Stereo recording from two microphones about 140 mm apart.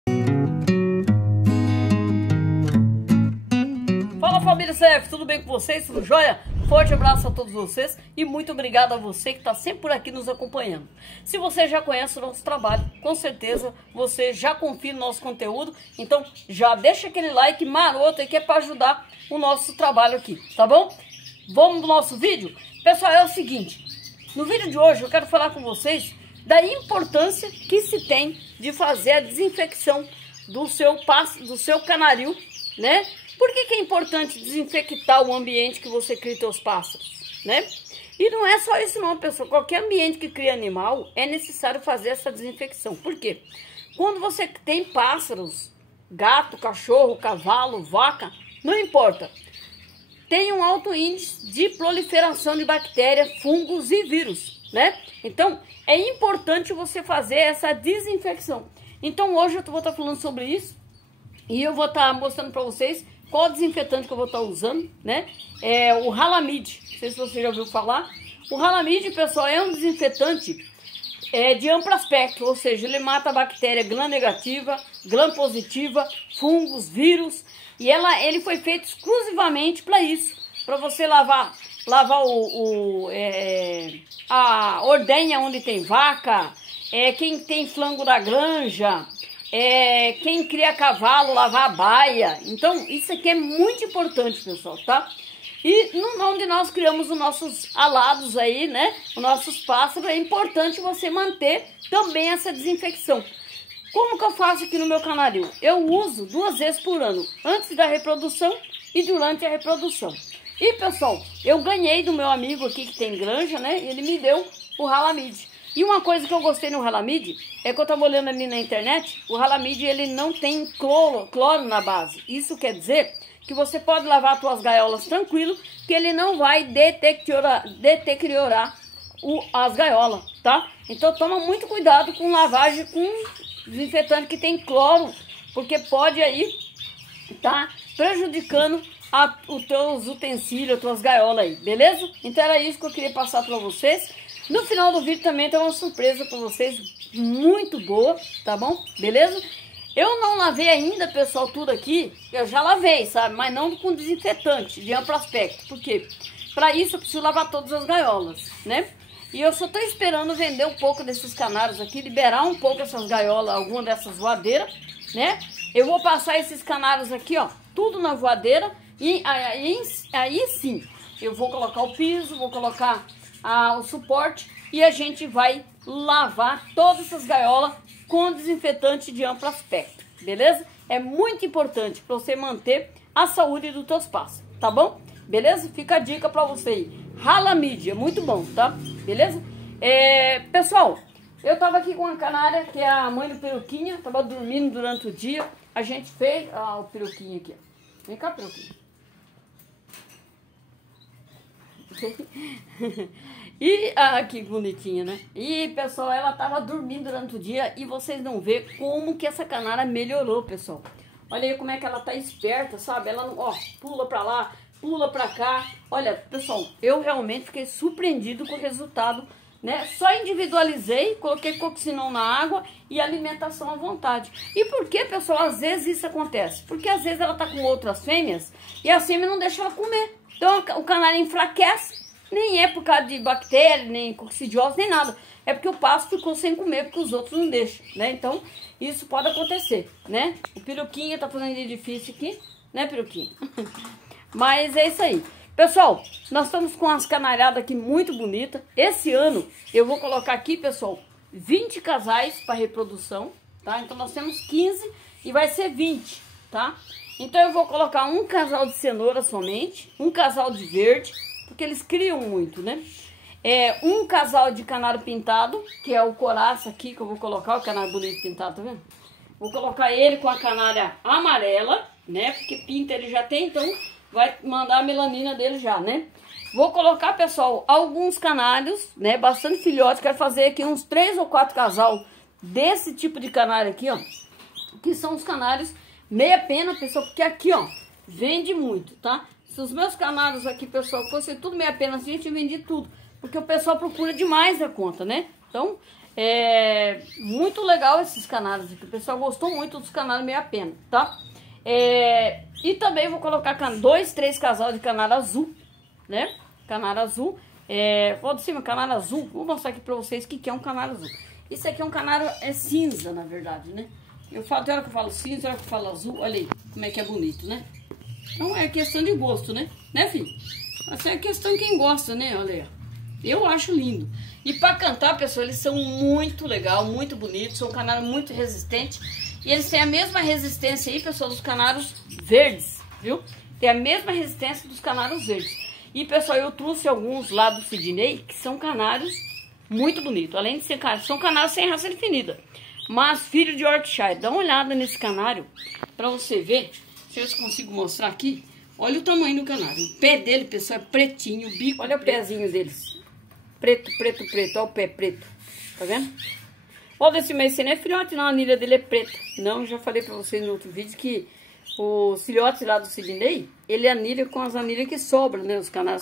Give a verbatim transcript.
Fala família C F, tudo bem com vocês? Tudo jóia? Forte abraço a todos vocês e muito obrigado a você que está sempre por aqui nos acompanhando. Se você já conhece o nosso trabalho, com certeza você já confia no nosso conteúdo, então já deixa aquele like maroto aí que é para ajudar o nosso trabalho aqui, tá bom? Vamos no nosso vídeo? Pessoal, é o seguinte, no vídeo de hoje eu quero falar com vocês da importância que se tem de fazer a desinfecção do seu, do seu canaril, né? Por que que é importante desinfectar o ambiente que você cria seus pássaros, né? E não é só isso não, pessoal. Qualquer ambiente que cria animal é necessário fazer essa desinfecção. Por quê? Quando você tem pássaros, gato, cachorro, cavalo, vaca, não importa. Tem um alto índice de proliferação de bactérias, fungos e vírus, né? Então, é importante você fazer essa desinfecção. Então, hoje eu vou estar falando sobre isso e eu vou estar mostrando para vocês qual desinfetante que eu vou estar usando, né? É o Ralamide. Não sei se você já ouviu falar. O Ralamide, pessoal, é um desinfetante é, de amplo aspecto, ou seja, ele mata a bactéria gram negativa, gram positiva, fungos, vírus. E ela, ele foi feito exclusivamente para isso, para você lavar, lavar o, o, é, a ordenha onde tem vaca, é, quem tem flango da granja, É, quem cria cavalo, lavar a baia. Então, isso aqui é muito importante, pessoal, tá? E no, onde nós criamos os nossos alados aí, né? Os nossos pássaros, é importante você manter também essa desinfecção. Como que eu faço aqui no meu canaril? Eu uso duas vezes por ano, antes da reprodução e durante a reprodução. E, pessoal, eu ganhei do meu amigo aqui que tem granja, né? E ele me deu o Ralamide. E uma coisa que eu gostei no Ralamide é que eu estava olhando ali na internet, o Ralamide ele não tem cloro, cloro na base. Isso quer dizer que você pode lavar as suas gaiolas tranquilo, que ele não vai deteriorar, deteriorar o, as gaiolas, tá? Então toma muito cuidado com lavagem com desinfetante que tem cloro, porque pode aí tá prejudicando a, os teus utensílios, as tuas gaiolas aí, beleza? Então era isso que eu queria passar para vocês. No final do vídeo também tem uma surpresa para vocês muito boa, tá bom? Beleza? Eu não lavei ainda, pessoal, tudo aqui. Eu já lavei, sabe? Mas não com desinfetante de amplo aspecto. Por quê? Para isso eu preciso lavar todas as gaiolas, né? E eu só tô esperando vender um pouco desses canários aqui, liberar um pouco essas gaiolas, alguma dessas voadeiras, né? Eu vou passar esses canários aqui, ó, tudo na voadeira. E aí, aí sim, eu vou colocar o piso, vou colocar... Ah, o suporte e a gente vai lavar todas essas gaiolas com desinfetante de amplo aspecto, beleza? É muito importante para você manter a saúde dos teus pássaros, tá bom? Beleza? Fica a dica para você aí. Ralamide, é muito bom, tá? Beleza? É, pessoal, eu tava aqui com uma canária que é a mãe do peruquinha, tava dormindo durante o dia, a gente fez... Ah, o peruquinho aqui, ó. Vem cá, peruquinho. E ah, que bonitinha, né? E pessoal, ela tava dormindo durante o dia e vocês não vê como que essa canara melhorou, pessoal. Olha aí como é que ela tá esperta, sabe? Ela não, ó, pula pra lá, pula pra cá. Olha, pessoal, eu realmente fiquei surpreendido com o resultado, né? Só individualizei, coloquei coccinon na água e alimentação à vontade. E por que, pessoal, às vezes isso acontece? Porque às vezes ela tá com outras fêmeas e a fêmea não deixa ela comer. Então o canarinho enfraquece, nem é por causa de bactéria, nem coccidiose, nem nada. É porque o pasto ficou sem comer, porque os outros não deixam, né? Então, isso pode acontecer, né? O Peruquinha tá fazendo de difícil aqui, né, Peruquinha? Mas é isso aí. Pessoal, nós estamos com umas canalhadas aqui muito bonitas. Esse ano, eu vou colocar aqui, pessoal, vinte casais para reprodução, tá? Então, nós temos quinze e vai ser vinte, tá? Então, eu vou colocar um casal de cenoura somente, um casal de verde, porque eles criam muito, né? É, um casal de canário pintado, que é o coraça aqui, que eu vou colocar, o canário bonito pintado, tá vendo? Vou colocar ele com a canária amarela, né? Porque pinta ele já tem, então vai mandar a melanina dele já, né? Vou colocar, pessoal, alguns canários, né? Bastante filhotes. Quero fazer aqui uns três ou quatro casal desse tipo de canário aqui, ó. Que são os canários meia pena, pessoal, porque aqui, ó, vende muito, tá? Se os meus canários aqui, pessoal, fossem tudo meia pena assim, a gente vendia tudo. Porque o pessoal procura demais a conta, né? Então, é muito legal esses canários aqui. O pessoal gostou muito dos canários meia pena, tá? É, e também vou colocar dois, três casal de canário azul, né? Canário azul. É, vou de cima, canário azul. Vou mostrar aqui pra vocês o que, que é um canário azul. Isso aqui é um canário é cinza, na verdade, né? Eu falo, tem hora que eu falo cinza, tem hora que eu falo azul. Olha aí como é que é bonito, né? Então é questão de gosto, né? Né, filho? Essa é questão de quem gosta, né? Olha aí. Eu acho lindo. E pra cantar, pessoal, eles são muito legal, muito bonitos. São canários muito resistentes. E eles têm a mesma resistência aí, pessoal, dos canários verdes, viu? Tem a mesma resistência dos canários verdes. E, pessoal, eu trouxe alguns lá do Sidney, que são canários muito bonitos. Além de ser canários, são canários sem raça definida. Mas filho de Yorkshire. Dá uma olhada nesse canário pra você ver. Deixa eu ver se consigo mostrar aqui. Olha o tamanho do canário. O pé dele, pessoal, é pretinho. O bico, olha o pezinho deles. Preto, preto, preto. Olha o pé preto. Tá vendo? Olha esse mês, não é filhote, não. A anilha dele é preta. Não, já falei pra vocês no outro vídeo que os filhotes lá do Sidney, ele anilha com as anilhas que sobram, né? Os canários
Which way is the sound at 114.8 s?
15° left (ahead or behind).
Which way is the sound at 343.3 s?
10° left (ahead or behind).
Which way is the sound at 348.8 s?
35° right (ahead or behind).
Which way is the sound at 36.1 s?
10° left (ahead or behind).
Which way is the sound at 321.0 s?
35° right (ahead or behind).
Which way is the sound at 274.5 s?
45° right (ahead or behind).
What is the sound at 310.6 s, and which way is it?
Speech, 10° right (ahead or behind).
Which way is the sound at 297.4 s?
Centre (ahead or behind).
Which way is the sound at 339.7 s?
Centre (ahead or behind).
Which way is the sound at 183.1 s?
15° left (ahead or behind).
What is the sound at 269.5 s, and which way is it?
Speech, 40° right (ahead or behind).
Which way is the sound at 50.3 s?
15° left (ahead or behind).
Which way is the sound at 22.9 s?
15° left (ahead or behind).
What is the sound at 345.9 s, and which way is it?
A woman's voice, 25° right (ahead or behind).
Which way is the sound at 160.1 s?
5° left (ahead or behind).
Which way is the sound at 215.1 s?
30° right (ahead or behind).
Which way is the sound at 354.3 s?
15° left (ahead or behind).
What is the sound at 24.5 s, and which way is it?
A woman's voice, 15° left (ahead or behind).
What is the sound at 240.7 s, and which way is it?
Speech, centre (ahead or behind).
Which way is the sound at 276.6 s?
Centre (ahead or behind).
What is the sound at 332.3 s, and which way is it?
A woman's voice, 15° left (ahead or behind).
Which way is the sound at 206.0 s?
10° left (ahead or behind).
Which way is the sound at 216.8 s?
5° left (ahead or behind).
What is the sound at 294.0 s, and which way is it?
Speech, 5° left (ahead or behind).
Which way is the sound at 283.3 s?
5° right (ahead or behind).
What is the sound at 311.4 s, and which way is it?
A woman's voice, 25° right (ahead or behind).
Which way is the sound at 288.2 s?
35° right (ahead or behind).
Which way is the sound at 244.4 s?
10° left (ahead or behind).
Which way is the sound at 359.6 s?
Centre (ahead or behind).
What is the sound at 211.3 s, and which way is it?
Speech, 25° right (ahead or behind).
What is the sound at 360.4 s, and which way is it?
A woman's voice, 20° left (ahead or behind).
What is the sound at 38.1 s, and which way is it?
A woman's voice, 10° left (ahead or behind).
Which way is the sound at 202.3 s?
10° left (ahead or behind).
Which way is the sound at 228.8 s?
20° left (ahead or behind).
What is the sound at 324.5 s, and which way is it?
Speech, 55° right (ahead or behind).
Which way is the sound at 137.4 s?
15° left (ahead or behind).